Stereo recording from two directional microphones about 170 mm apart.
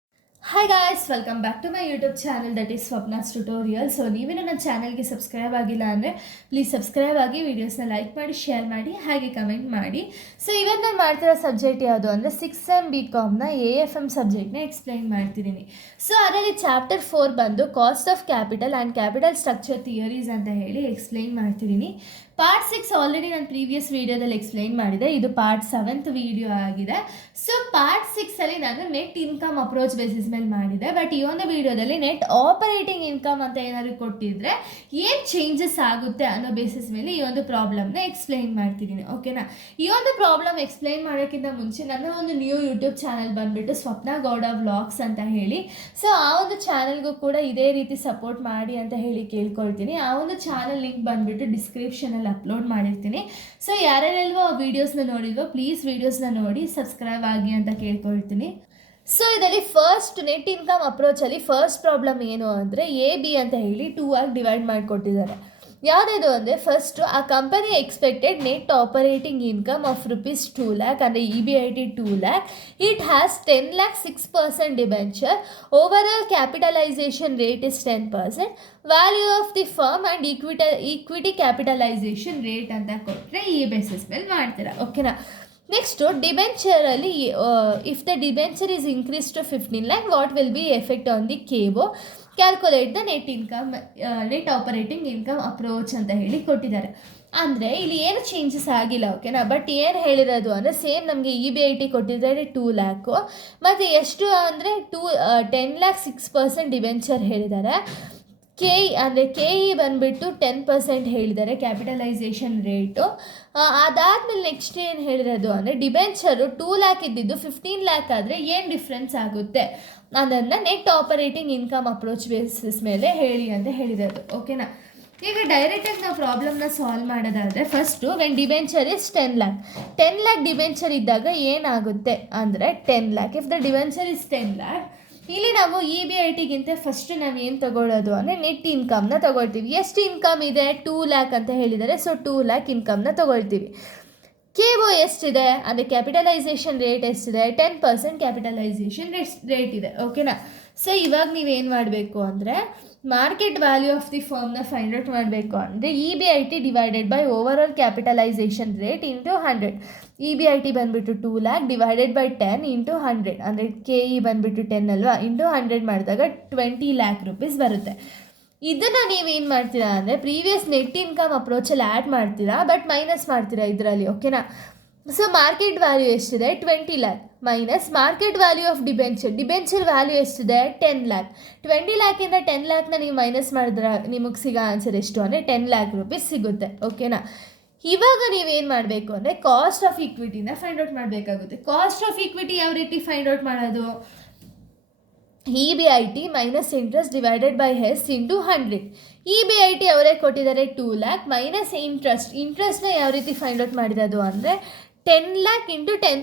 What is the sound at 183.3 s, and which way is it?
A child's voice, 25° right (ahead or behind).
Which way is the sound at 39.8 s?
40° right (ahead or behind).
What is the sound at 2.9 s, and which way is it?
A woman's voice, 40° right (ahead or behind).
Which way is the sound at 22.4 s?
35° right (ahead or behind).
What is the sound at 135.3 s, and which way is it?
A woman's voice, 30° right (ahead or behind).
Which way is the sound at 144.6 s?
20° right (ahead or behind).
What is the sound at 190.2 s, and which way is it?
A woman's voice, 45° right (ahead or behind).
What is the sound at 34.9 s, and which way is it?
A woman's voice, 45° right (ahead or behind).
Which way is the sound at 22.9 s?
35° right (ahead or behind).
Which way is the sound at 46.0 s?
30° right (ahead or behind).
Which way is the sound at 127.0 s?
45° right (ahead or behind).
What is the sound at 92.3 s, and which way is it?
A woman's voice, 30° right (ahead or behind).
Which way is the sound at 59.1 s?
30° right (ahead or behind).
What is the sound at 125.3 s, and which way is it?
Speech, 50° right (ahead or behind).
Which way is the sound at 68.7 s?
30° right (ahead or behind).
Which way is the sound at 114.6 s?
30° right (ahead or behind).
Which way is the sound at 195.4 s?
30° right (ahead or behind).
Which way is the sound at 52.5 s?
40° right (ahead or behind).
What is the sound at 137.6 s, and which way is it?
A woman's voice, 20° right (ahead or behind).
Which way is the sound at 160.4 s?
20° right (ahead or behind).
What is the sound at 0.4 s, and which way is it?
A woman's voice, 30° right (ahead or behind).